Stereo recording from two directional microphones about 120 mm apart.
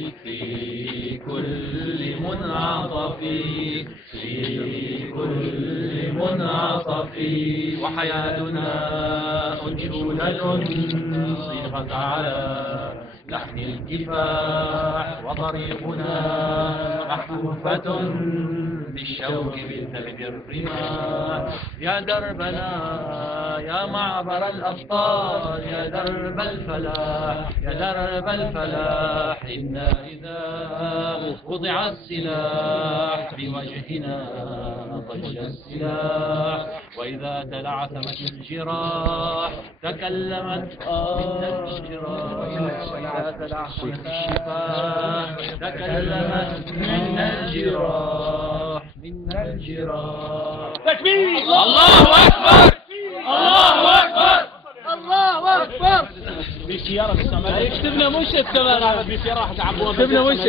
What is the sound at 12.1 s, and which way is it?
Mantra, 30° left (ahead or behind).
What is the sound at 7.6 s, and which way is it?
Mantra, centre (ahead or behind).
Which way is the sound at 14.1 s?
Centre (ahead or behind).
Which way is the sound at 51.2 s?
45° left (ahead or behind).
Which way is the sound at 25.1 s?
35° left (ahead or behind).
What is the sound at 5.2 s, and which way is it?
Mantra, centre (ahead or behind).